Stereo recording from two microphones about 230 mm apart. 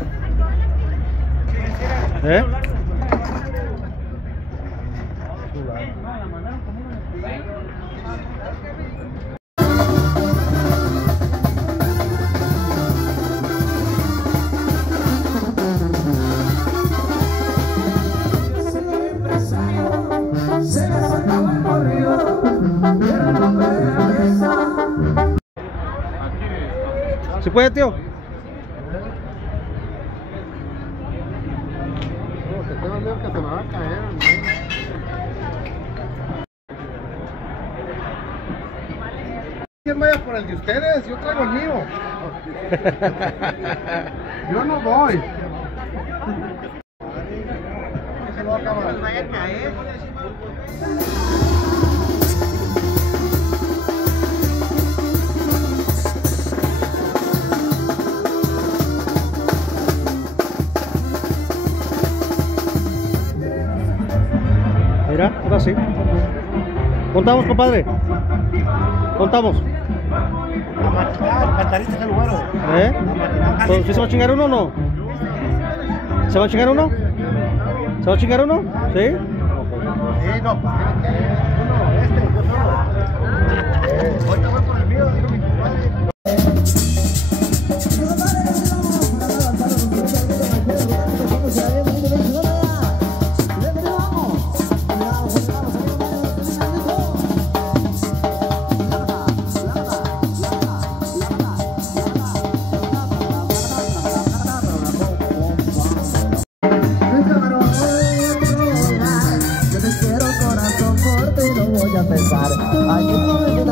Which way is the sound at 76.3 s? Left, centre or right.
Centre.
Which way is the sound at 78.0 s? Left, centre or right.
Centre.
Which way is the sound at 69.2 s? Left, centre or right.
Centre.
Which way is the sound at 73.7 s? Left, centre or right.
Centre.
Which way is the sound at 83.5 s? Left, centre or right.
Left.